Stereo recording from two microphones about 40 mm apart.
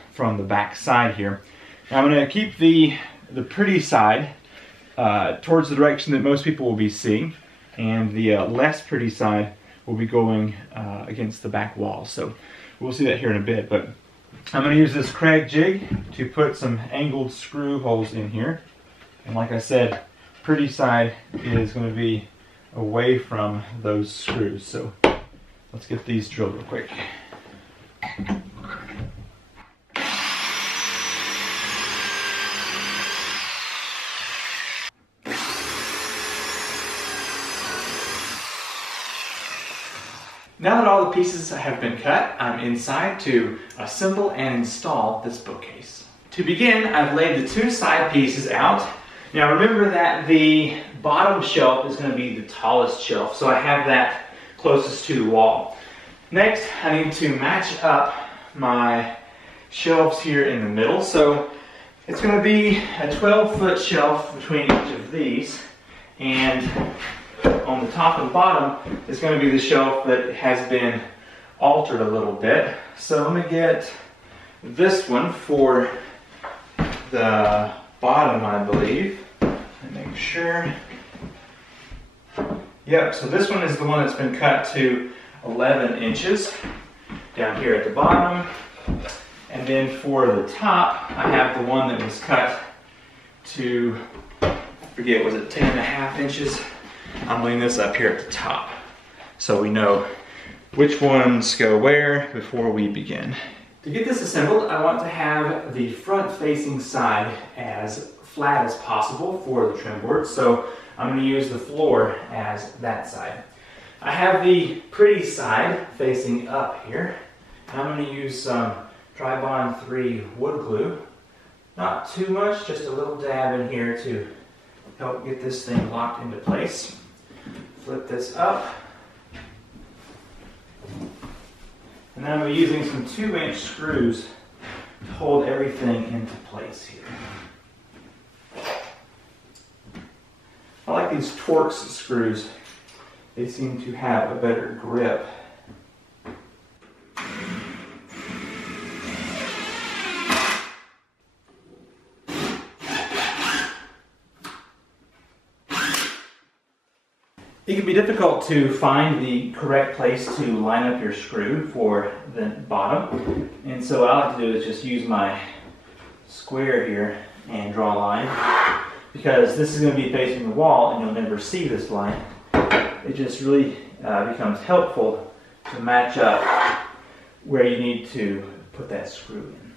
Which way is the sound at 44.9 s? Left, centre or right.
Centre.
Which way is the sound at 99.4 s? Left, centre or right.
Right.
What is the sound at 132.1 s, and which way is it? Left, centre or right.
Speech, centre.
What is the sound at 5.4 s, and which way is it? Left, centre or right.
Speech, right.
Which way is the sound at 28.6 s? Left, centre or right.
Centre.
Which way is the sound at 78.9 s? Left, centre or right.
Centre.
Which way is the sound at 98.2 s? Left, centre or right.
Centre.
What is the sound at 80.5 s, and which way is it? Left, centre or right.
Speech, centre.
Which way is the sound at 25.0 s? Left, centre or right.
Centre.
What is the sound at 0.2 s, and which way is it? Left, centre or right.
Speech, centre.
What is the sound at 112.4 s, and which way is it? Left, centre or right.
Speech, centre.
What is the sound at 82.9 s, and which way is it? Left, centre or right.
Speech, centre.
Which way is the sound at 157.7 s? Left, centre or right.
Centre.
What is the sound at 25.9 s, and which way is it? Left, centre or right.
Speech, centre.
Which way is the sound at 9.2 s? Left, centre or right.
Centre.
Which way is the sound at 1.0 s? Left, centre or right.
Centre.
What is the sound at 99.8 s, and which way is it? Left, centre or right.
Speech, centre.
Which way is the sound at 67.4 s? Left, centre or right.
Centre.